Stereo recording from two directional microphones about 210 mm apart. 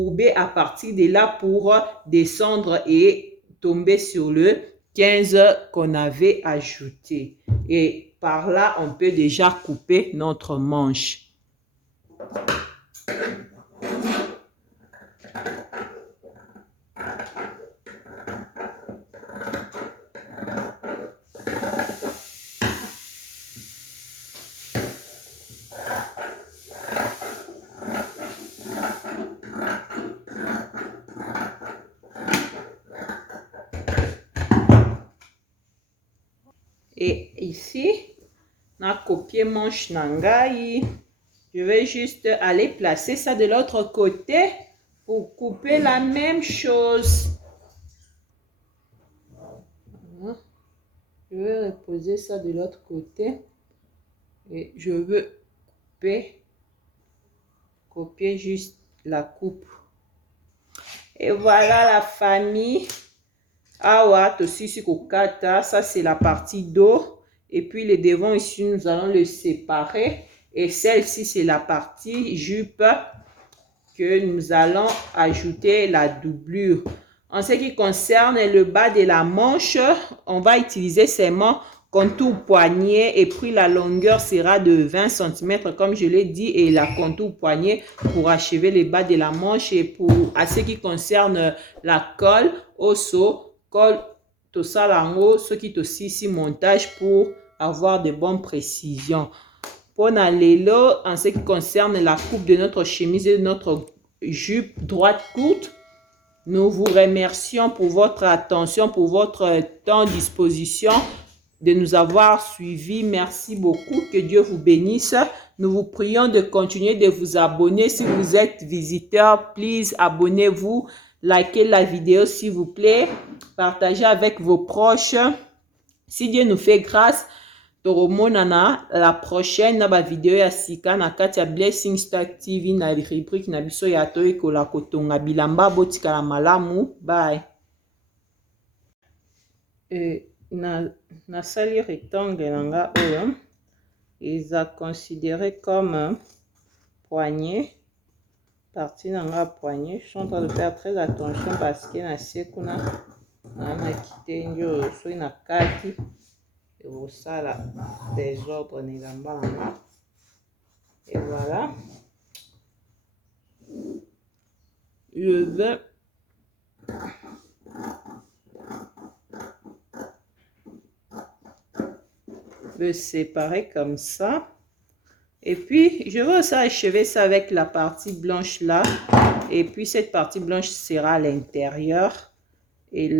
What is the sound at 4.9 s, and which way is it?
Speech, 40° right (ahead or behind).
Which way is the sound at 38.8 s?
50° right (ahead or behind).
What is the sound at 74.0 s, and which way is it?
A woman's voice, 45° right (ahead or behind).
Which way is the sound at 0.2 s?
50° right (ahead or behind).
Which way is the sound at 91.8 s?
45° right (ahead or behind).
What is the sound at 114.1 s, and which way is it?
Speech, 45° right (ahead or behind).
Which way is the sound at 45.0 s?
50° right (ahead or behind).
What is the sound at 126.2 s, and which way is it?
Speech, 30° right (ahead or behind).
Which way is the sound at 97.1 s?
30° right (ahead or behind).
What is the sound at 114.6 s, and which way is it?
Speech, 25° right (ahead or behind).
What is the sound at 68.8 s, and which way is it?
Speech, 50° right (ahead or behind).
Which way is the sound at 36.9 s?
35° right (ahead or behind).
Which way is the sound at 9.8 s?
10° right (ahead or behind).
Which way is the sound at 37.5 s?
45° right (ahead or behind).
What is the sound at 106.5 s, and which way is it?
Speech, 35° right (ahead or behind).